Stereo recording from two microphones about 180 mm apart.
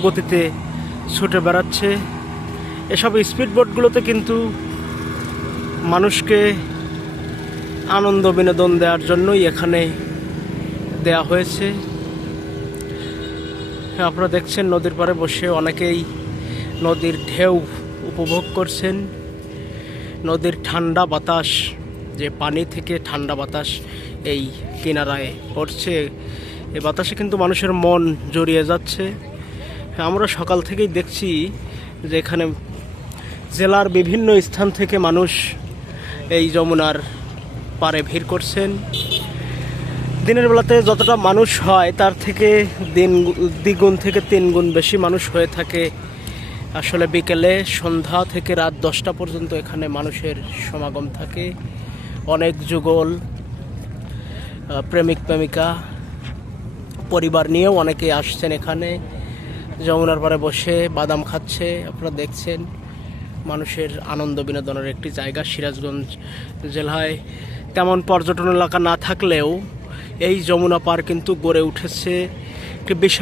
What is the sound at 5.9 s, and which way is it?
Speech, centre (ahead or behind).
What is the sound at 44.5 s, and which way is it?
Speech, 15° left (ahead or behind).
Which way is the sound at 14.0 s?
5° left (ahead or behind).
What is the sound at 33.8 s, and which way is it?
Speech, 25° right (ahead or behind).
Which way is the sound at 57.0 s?
15° left (ahead or behind).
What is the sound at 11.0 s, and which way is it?
Speech, 5° left (ahead or behind).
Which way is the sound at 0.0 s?
10° right (ahead or behind).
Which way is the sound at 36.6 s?
5° right (ahead or behind).